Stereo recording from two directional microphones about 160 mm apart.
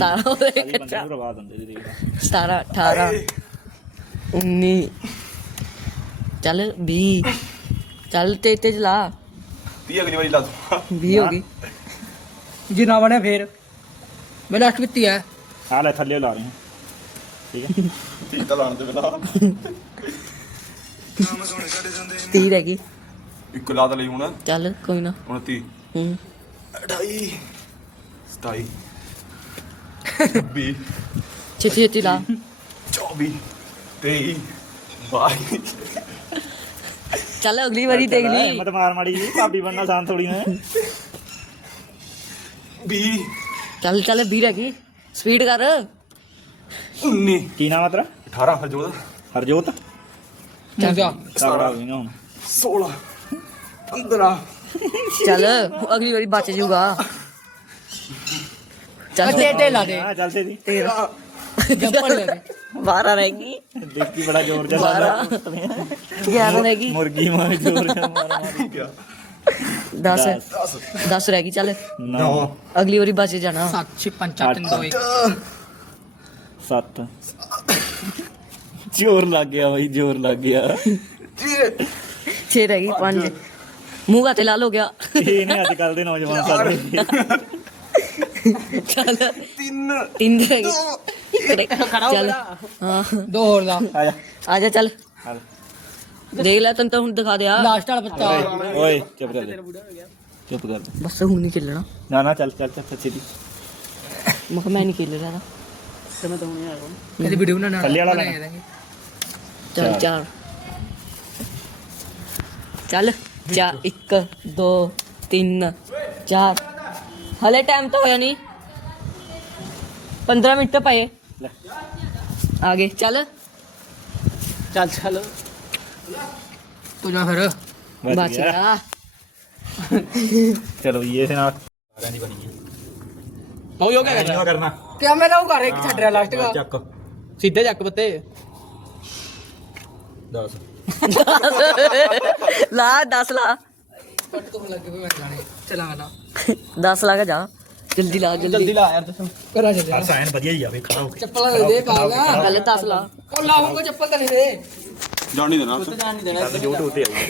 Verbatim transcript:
ਸਤਾਰਾਂ ਉਹਦੇ ਕੱਚਾ ਬਰਬਾਦ ਹੁੰਦੇ ਸੀ ਸਤਾਰਾਂ ਅਠਾਰਾਂ ਉੱਨੀ ਚੱਲ ਵੀਹ ਚੱਲ ਤੇ ਤੇ ਚਲਾ ਵੀਹ ਅਗਲੀ ਵਾਰੀ ਲਾ ਦੂੰਗਾ ਵੀਹ ਹੋ ਗਈ ਜੇ ਨਾ ਬਣਿਆ ਫੇਰ ਮੈਂ ਲਾਸਟ ਕੀਤੀ ਹੈ ਆ ਲੈ ਥੱਲੇ ਲਾ ਰਹੀ ਹਾਂ ਠੀਕ ਹੈ ਠੀਕ ਤਾਂ ਲਾਣ ਦੇ ਬਲਾ ਤੀਹ ਰਹਿ ਗਈ ਇੱਕ ਲਾ ਤਾਂ ਲਈ ਹੁਣ ਚੱਲ ਕੋਈ ਨਾ ਉਨੱਤੀ ਹੂੰ ਅਠਾਈ ਸਤਾਈ ਛੱਬੀ ਛੇਤੀ ਛੇਤੀ ਲਾ ਚੌਵੀ ਤੇਈ ਬਾਈ ਚੱਲ ਅਗਲੀ ਵਾਰੀ ਦੇਖ ਲਈ ਹਿੰਮਤ ਮਾਰ ਮਾੜੀ ਜੀ ਭਾਬੀ ਬਣਨਾ ਆਸਾਨ ਥੋੜੀ ਨਾ ਵੀਹ ਚੱਲ ਚੱਲ ਵੀਹ ਰਹਿ ਗਈ ਸਪੀਡ ਕਰ ਉੱਨੀ ਕੀ ਨਾਮ ਆ ਤੇਰਾ ਅਠਾਰਾਂ ਹਰਜੋਤ ਹਰਜੋਤ ਸਤਾਰਾਂ ਸੋਲਾਂ ਪੰਦਰਾਂ ਚੱਲ ਅਗਲੀ ਵਾਰੀ ਬਚ ਜੂਗਾ ਚੱਲ ਟੇਟੇ ਲਾ ਦੇ ਹਾਂ ਚੱਲ ਤੇ ਤੇਰਾ ਜੱਪੜ ਲੈ ਬਾਰਾਂ ਰਹਿ ਗਈ ਦੇਖੀ ਬੜਾ ਜ਼ੋਰ ਚੱਲਦਾ ਗਿਆਰਾਂ ਰਹਿ ਗਈ ਮੁਰਗੀ ਮਾਰ ਜ਼ੋਰ ਮਾਰ ਦਸ ਦਸ ਰਹਿ ਗਈ ਚੱਲ ਅਗਲੀ ਵਾਰੀ ਬਚ ਜਾਣਾ ਸੱਤ ਛੇ ਪੰਜ ਅੱਠ ਦੋ ਇੱਕ ਸੱਤ ਜ਼ੋਰ ਲੱਗ ਗਿਆ ਬਾਈ ਜ਼ੋਰ ਲੱਗ ਗਿਆ ਛੇ ਰਹਿ ਗਈ ਪੰਜ ਮੂੰਹ ਘਾਤੇ ਲਾਲ ਹੋ ਗਿਆ ਇਹ ਨਹੀਂ ਅੱਜ ਕੱਲ ਦੇ ਨੌਜਵਾਨ ਸਾਡੇ ਚੱਲ ਤਿੰਨ ਤਿੰਨ ਰਹਿ ਗਈ ਚੱਲ ਹਾਂ ਦੋ ਹੋਰ ਲਾ ਆ ਜਾ ਆ ਜਾ ਚੱਲ ਦੇਖ ਲੈ ਤੈਨੂੰ ਤਾਂ ਹੁਣ ਦਿਖਾ ਦਿਆ ਲਾਸਟ ਵਾਲਾ ਬੱਚਾ ਓਏ ਚੁੱਪ ਕਰ ਚੁੱਪ ਕਰ ਬਸ ਹੁਣ ਨਹੀਂ ਖੇਲਣਾ ਨਾ ਨਾ ਚੱਲ ਚੱਲ ਚੱਲ ਸੱਚੀ ਦੀ ਮੈਂ ਮੈਂ ਨਹੀਂ ਖੇਲ ਰਿਹਾ ਤੇ ਮੈਂ ਤਾਂ ਹੁਣੇ ਆ ਗਿਆ ਕਦੇ ਵੀਡੀਓ ਬਣਾਣਾ ਥੱਲੇ ਵਾਲਾ ਲੈ ਚੱਲ ਚਾਰ ਚੱਲ ਚਾਰ ਇੱਕ ਦੋ ਤਿੰਨ ਚਾਰ ਹਲੇ ਟਾਈਮ ਤਾਂ ਹੋਇਆ ਨਹੀਂ ਪੰਦਰਾਂ ਮਿੰਟ ਪਏ ਆ ਗਏ ਚੱਲ ਚੱਲ ਚੱਲ ਤੂੰ ਜਾ ਫਿਰ ਬਚ ਗਿਆ ਚਲੋ ਇਹ ਨਾਲ ਸਾਰਿਆਂ ਦੀ ਬਣੀ ਹੈ ਹੋ ਹੋ ਗਿਆ ਕਰਨਾ ਕਿਆ ਮੈਂ ਲਾਉ ਕਰ ਇੱਕ ਛੱਡ ਰਿਹਾ ਲਾਸਟ ਦਾ ਚੱਕ ਸਿੱਧੇ ਚੱਕ ਬੱਤੇ ਦਸ ਲਾ ਦਸ ਲਾ ਕੱਟ ਤੋਂ ਲੱਗ ਪਈ ਮੈਂ ਜਾਣੇ ਚਲਾ ਲਾ ਦਸ ਲਾ ਕੇ ਜਾ ਜਲਦੀ ਲਾ ਜਲਦੀ ਲਾ ਯਾਰ ਤੁਸੀਂ ਕਰਾ ਜਾ ਯਾਰ ਸਾਇਨ ਵਧੀਆ ਹੀ ਆਵੇ ਖੜਾ ਹੋ ਕੇ ਚੱਪਲਾਂ ਦੇ ਦੇ ਪਾਗਾ ਹਲੇ ਦਸ ਲਾ ਉਹ ਲਾਉਂਗਾ ਚੱਪਲ ਤਾਂ ਨਹੀਂ ਦੇ ਜਾਣ ਨਹੀਂ ਦੇਣਾ ਉੱਤੇ ਜਾਣ ਨਹੀਂ ਦੇਣਾ YouTube ਤੇ ਆਊਗਾ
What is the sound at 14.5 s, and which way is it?
A man's voice, 5° left (ahead or behind).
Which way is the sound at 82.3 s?
25° right (ahead or behind).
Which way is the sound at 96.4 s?
35° right (ahead or behind).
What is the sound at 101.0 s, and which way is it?
Speech, 15° right (ahead or behind).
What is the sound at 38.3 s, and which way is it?
Speech, 35° right (ahead or behind).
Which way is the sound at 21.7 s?
30° left (ahead or behind).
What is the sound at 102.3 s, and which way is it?
A man's voice, 35° right (ahead or behind).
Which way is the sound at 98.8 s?
40° right (ahead or behind).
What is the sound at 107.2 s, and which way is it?
Speech, 5° right (ahead or behind).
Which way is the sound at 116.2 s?
30° right (ahead or behind).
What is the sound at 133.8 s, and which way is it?
Speech, 45° right (ahead or behind).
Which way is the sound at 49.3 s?
40° right (ahead or behind).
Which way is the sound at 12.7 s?
10° left (ahead or behind).